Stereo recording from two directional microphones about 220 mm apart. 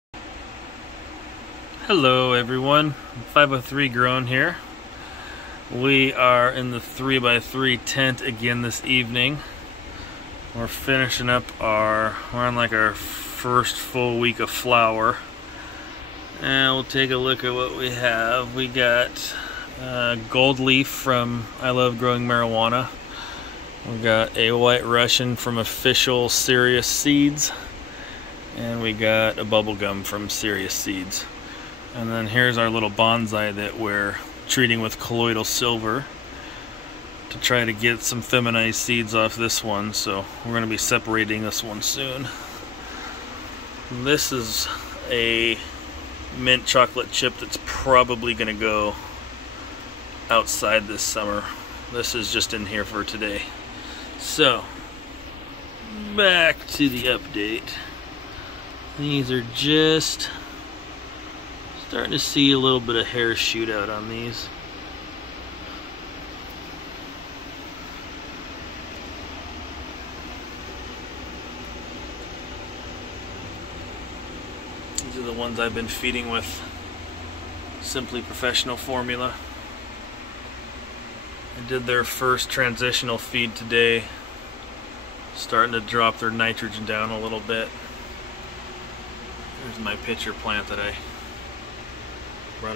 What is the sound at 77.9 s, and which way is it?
Speech, 5° right (ahead or behind).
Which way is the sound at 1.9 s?
5° right (ahead or behind).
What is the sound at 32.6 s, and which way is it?
Speech, 25° left (ahead or behind).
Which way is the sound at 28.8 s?
5° right (ahead or behind).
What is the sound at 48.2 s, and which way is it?
Speech, centre (ahead or behind).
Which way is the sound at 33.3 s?
5° right (ahead or behind).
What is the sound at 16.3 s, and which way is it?
Speech, 5° right (ahead or behind).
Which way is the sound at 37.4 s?
5° right (ahead or behind).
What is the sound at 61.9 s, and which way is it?
Speech, 5° right (ahead or behind).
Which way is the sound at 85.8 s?
5° right (ahead or behind).